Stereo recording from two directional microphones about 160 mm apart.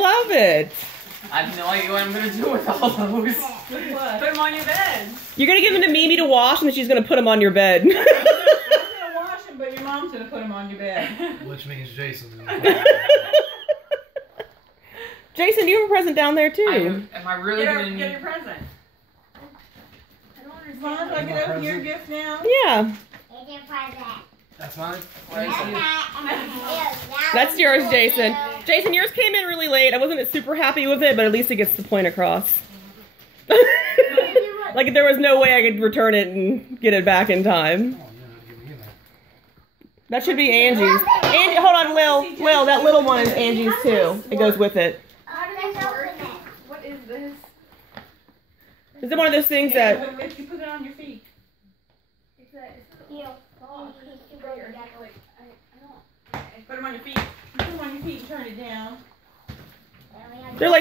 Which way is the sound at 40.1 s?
10° left (ahead or behind).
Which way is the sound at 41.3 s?
10° left (ahead or behind).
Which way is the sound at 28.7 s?
25° left (ahead or behind).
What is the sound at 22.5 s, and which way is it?
Speech, 20° left (ahead or behind).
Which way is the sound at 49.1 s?
25° left (ahead or behind).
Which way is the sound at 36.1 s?
25° left (ahead or behind).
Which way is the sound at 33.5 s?
25° left (ahead or behind).